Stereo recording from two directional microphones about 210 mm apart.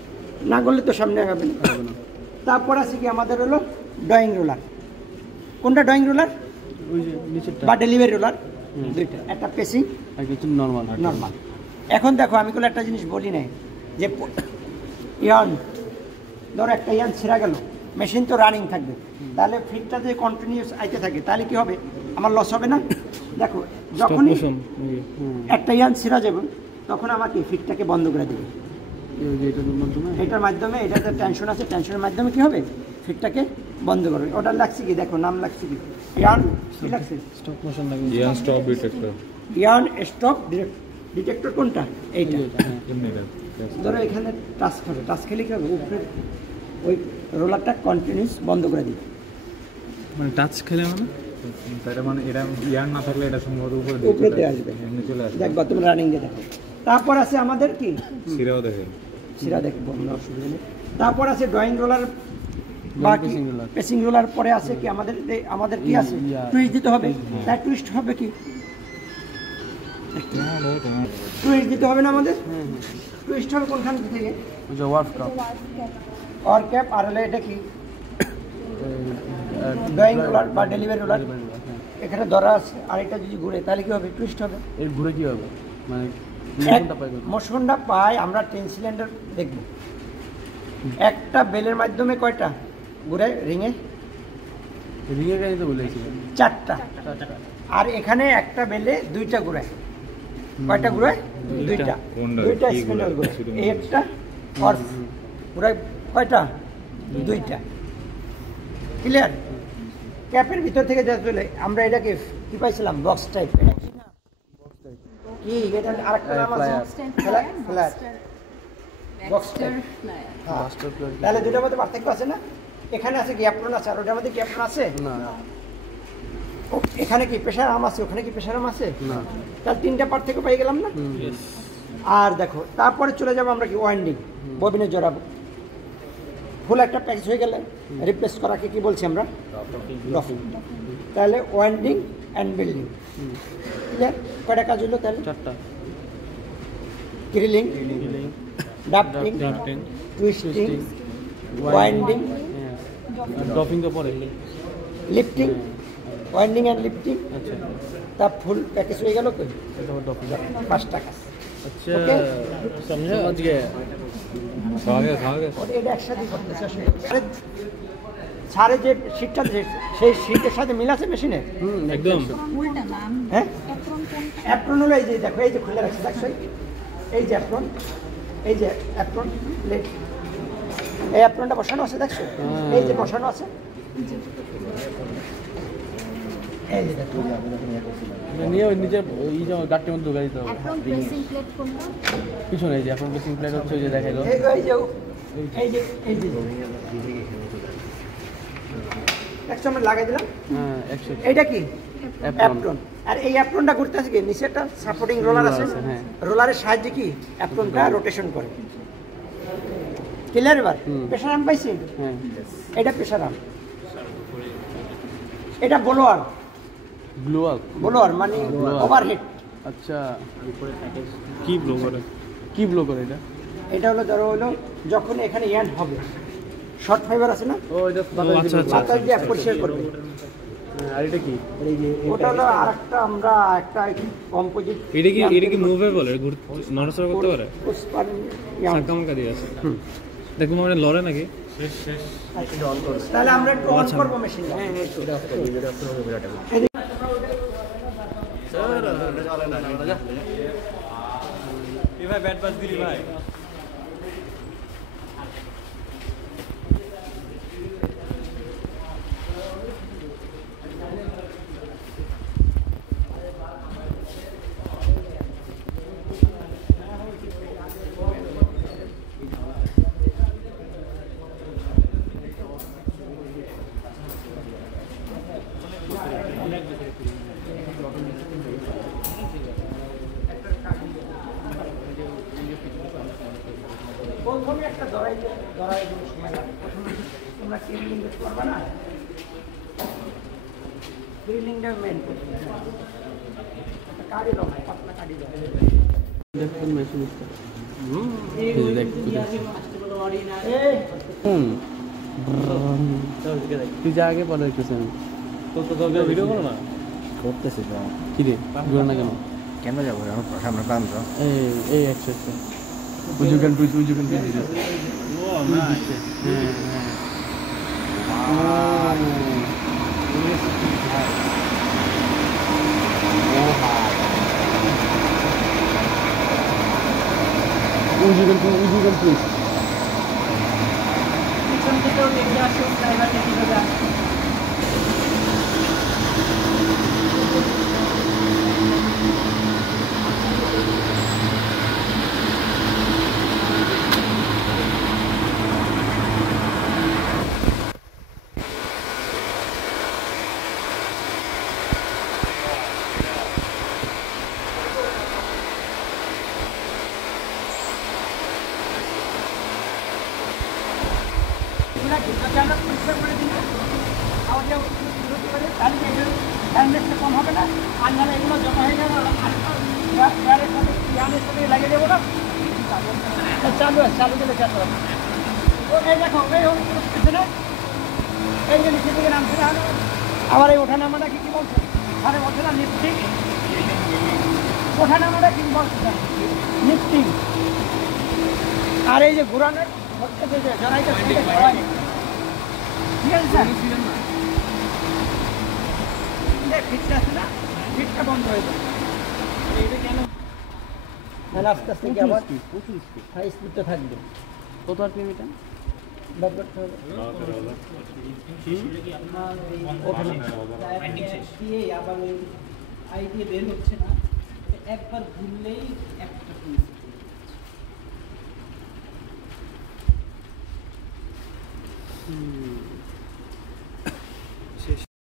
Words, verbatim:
না করলে তো সামনে আগাবেন না। তারপর আছে কি আমাদের হলো ড্রয়িং রোলার। কোনটা ড্রয়িং রোলার? ওই যে নিচেরটা বা ডেলিভারি রোলার দুইটা, একটা পেসিং আর কিছু নরমাল নরমাল। এখন দেখো আমি কোন একটা জিনিস বলি নাই যে ইয়ান ধরো একটা ইয়ান ছিঁড়া গেল, মেশিন তো রানিং থাকবে, তাহলে ফিটটা যদি কন্টিনিউস আইতে থাকে তাহলে কি হবে, আমার লস হবে না? দেখো যখনই একটা ইয়ান ছিঁড়া যাবে তখন আমাকে ফিটটাকে বন্ধ করে দেবে, এটার মাধ্যমে এটাতে টেনশন আছে, টেনশনের মাধ্যমে কি হবে, ফিটটাকে বন্ধ করবে। ওটা লাগছে কি দেখো, নাম লাগছে কি ইয়ান, কি লাগছে স্টপ মোশন লাগছে, ইয়ান স্টপ ডিটেক্টর, ইয়ান স্টপ ডিটেক্টর কোনটা এইটা। ধরো এখানে টাচ করে, টাচ খেলে কি হবে, উপরে ওই রোলারটা কন্টিনিউস বন্ধ করে দিবে। মানে টাচ খেলে মানে তার মানে এটা ইয়ান না থাকলে এটা সম্ভবত উপরে উপরে আসবে, এমনি চলে আসবে। দেখো তুমি রানিং এ দেখো। তারপর আছে আমাদের কি সিরাও দেখেন, সিরা দেখব আমরা, অসুবিধা নেই। তারপর আছে ড্রয়িং রোলার বা পেসিং রোলার, পরে আছে কি আমাদের আমাদের কি আছে টুইস্ট দিতে হবে। তার টুইস্ট হবে কি, টুইস্ট দিতে হবে না আমাদের, টুইস্ট হবে কোনখান থেকে, ওই যে ওয়ার্ক ক্যাপ, ওয়ার্ক ক্যাপ আর হলো এটা কি ড্রয়িং রোলার বা ডেলিভারি রোলার, এখানে ধরা আছে আর এটা যদি ঘুরে তাহলে কি হবে, টুইস্ট হবে। এর ঘুরে কি হবে, মানে মোশনটা পাই আমরা টেন সিলিন্ডার দেখব, একটা বেলের মাধ্যমে কয়টা ঘুরে, রিঙে রিঙে গাড়ি তো বলেছি চারটা, আর এখানে একটা বেলে দুইটা ঘুরে, কয়টা ঘুরে, দুইটা, দুইটা স্পিন্ডল ঘুরে, এই একটা আর ঘুরে কয়টা, দুইটা। ক্লিয়ার? ক্যাপের ভিতর থেকে যা চলে আমরা এটাকে কি পাইছিলাম, বক্স টাইপ, এটা কি না কি, এটা আরেকটা নাম আছে ফ্ল্যাট বক্স টাইপ। তাহলে দুটোর মধ্যে পার্থক্য আছে না? এখানে আছে কি অ্যাপ্রন আছে, আর ওটার মধ্যে কি অ্যাপ্রন আছে না, এখানে কি প্রেসার আর্ম আছে, ওখানে কি প্রেসার আর্ম আছে না, তাহলে তিনটা পার্থক্য পেয়ে গেলাম না। আর দেখো তারপরে চলে যাবো আমরা কি ওয়াইন্ডিং, ববিনে জড়াবো, ফুল একটা প্যাকেজ হয়ে গেলে রিপ্লেস করাকে কি বলছি আমরা, রফিং। তাহলে ওয়াইন্ডিং অ্যান্ড বিল্ডিং, ক্লিয়ার? কয়টা কাজ হলো তাহলে, চারটা, গ্রিলিং, ডাফটিং, টুইস্টিং, ওয়াইন্ডিং, ড্রপিং তো পরে, লিফটিং, ওয়াইন্ডিং অ্যান্ড লিফটিং। আচ্ছা, তা ফুল প্যাকেজ হয়ে গেল কই, পাঁচটা কাজ। আচ্ছা समझा, समझ गए, खा गए खा गए। और এটা একসাথে করতেছে, সারে যে শীটটা সেই শীটের সাথে মিল আছে মেশিনে, হুম একদম উল্টা নাম। হ্যাঁ অ্যাপ্রন, কোন অ্যাপ্রন হলো এই যে দেখো, এই যে খুলে রাখছি দেখছো, এই যে অ্যাপ্রন, এই যে অ্যাপ্রন প্লেট, এই অ্যাপ্রনটা বসানো আছে দেখছো, এই যে বসানো আছে, এই যে দেখো নিয়ে ওই নিচে এই যে গাটটির মধ্যে ঢুকাই দিতে হবে। অ্যাপ্রন প্লেসিং প্লেট কোনটা, পিছনে এই যে অ্যাপ্রন প্লেসিং প্লেট হচ্ছে, ওই যে দেখাইলো, এই যে এই যে এই যে একটা আমরা লাগাই দিলাম, হ্যাঁ একশো। এইটা কি অ্যাপ্রন, আর এই অ্যাপ্রনটা ঘুরতে আছে কি, নিচে একটা সাপোর্টিং রোলার আছে, হ্যাঁ রোলারের সাহায্যে কি অ্যাপ্রনটা রোটেশন করে। ক্লিয়ার? এবার প্রেসার আর্ম পাইছি, হ্যাঁ এটা প্রেসার আর্ম, এটা ব্লোয়ার, ব্লোয়ার ব্লোয়ার মানে ওভারহেড। আচ্ছা কি ব্লো করে কি ব্লো করে এটা? এটা হলো ধরো হলো যখন এখানে এন্ড হবে শর্ট ফাইবার আছে না, ও এটা আচ্ছা আচ্ছা বাতাস দিয়ে পরিষ্কার করবে। আর এটা কি? এই যে ওটা হলো আরেকটা আমরা একটা কম্পোজিট। এটা কি এটা কি মুভেবল এর নড়াচড়া করতে পারে? পুষ্পান সাকামকা দিয়ে আছে দেখুন মানে লড়ে নাকি? শেষ শেষ এটা অন করো তাহলে আমরা একটু অন করব মেশিন। হ্যাঁ হ্যাঁ একটু অফ করব ভিডিও অফ করব বিরাট স্যার এটা চলে না যা এই ভাই ব্যাট বাস দিলি ভাই। প্রথমে একটা ধরাই ধরাই সময় লাগে, প্রথমে তোমরা কেবিলিং করবা না, কেবিলিংটা মেন করতে একটা কাটি দাও ভাই, পাতলা কাটি দাও দেখুন মেশিন ইস্তা হুম এই দেখুন আসতে বলো অর্ডিনারি এই হুম চল দিকে দেখ তুই যা আগে পড়া দেখতেছেন তো তো তো ভিডিও করো না করতেছিস না কি রে ভিডিও না কেন কেন যাব আমরা সামনে প্ল্যান তো এই এই এক্সেসটা you can do you can do this oh nice wow this is high oh high you can do you can do something to make the show driver take it back আমরা পরিষ্কার করে দিই আমাদের তাহলে হ্যান্ডেলটা কম হবে না, আর নাহলে এগুলো জমা হয়ে যাবে এয়ারের সাথে ইয়ারের সাথে লাগিয়ে দেবো না। চালু আছে চালু গেলে চালু হবে ও এই দেখো এই হচ্ছে না এই যে নিচে থেকে নামছে না আবার এই ওঠা নামাটা কি কি বলছে আরে বলছে না লিফটিং ওঠা নামাটা কি বলছে লিফটিং আর এই যে ঘোরানোর হচ্ছে যে জড়াইটা ঠিক আছে স্যার ফিটটা আছে না ফিটটা বন্ধ হয়ে যাবে এটা কেন তাহলে আস্তে আস্তে কি আবার প্রচুর স্পিড হাই স্পিডটা থাকবে কত আরপিএম এটা ব্যাক করতে হবে সেটা কি আপনার ওখানে বাইন্ডিং শেষ দিয়ে আবার ওই আই দিয়ে বের হচ্ছে না একবার ঘুরলেই একটা পিস শেষ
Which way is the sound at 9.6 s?
Centre (ahead or behind).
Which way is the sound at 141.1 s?
25° left (ahead or behind).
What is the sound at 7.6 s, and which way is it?
A man's voice, 5° left (ahead or behind).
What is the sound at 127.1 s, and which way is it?
Speech, 10° left (ahead or behind).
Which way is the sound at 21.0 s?
5° left (ahead or behind).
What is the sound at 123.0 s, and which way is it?
A woman's voice, 20° left (ahead or behind).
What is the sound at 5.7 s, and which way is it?
A man's voice, centre (ahead or behind).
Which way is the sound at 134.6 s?
25° left (ahead or behind).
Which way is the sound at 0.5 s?
5° right (ahead or behind).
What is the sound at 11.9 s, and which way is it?
A man's voice, 5° left (ahead or behind).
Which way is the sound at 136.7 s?
25° left (ahead or behind).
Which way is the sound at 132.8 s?
Centre (ahead or behind).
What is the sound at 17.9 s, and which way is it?
A woman's voice, 10° left (ahead or behind).